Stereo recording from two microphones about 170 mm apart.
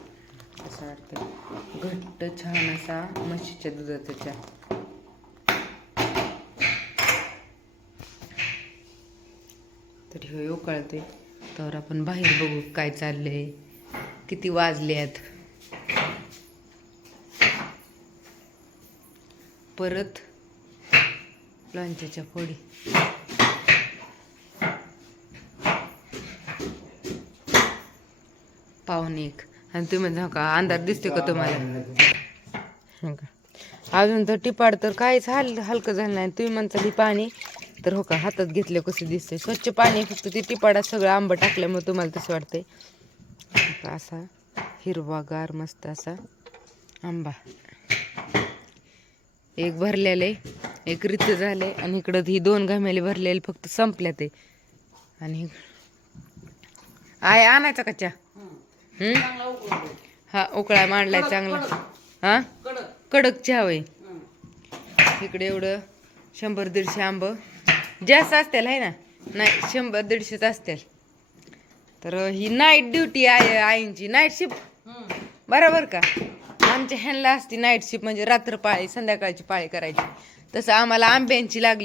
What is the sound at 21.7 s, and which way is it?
Speech, centre (ahead or behind).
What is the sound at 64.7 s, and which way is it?
Bathtub, centre (ahead or behind).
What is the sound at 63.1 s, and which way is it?
Speech, centre (ahead or behind).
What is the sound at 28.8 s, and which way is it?
Speech, 5° left (ahead or behind).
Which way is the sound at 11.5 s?
Centre (ahead or behind).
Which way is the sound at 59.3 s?
20° right (ahead or behind).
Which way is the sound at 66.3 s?
10° right (ahead or behind).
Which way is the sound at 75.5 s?
15° right (ahead or behind).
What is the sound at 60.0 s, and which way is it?
A woman's voice, centre (ahead or behind).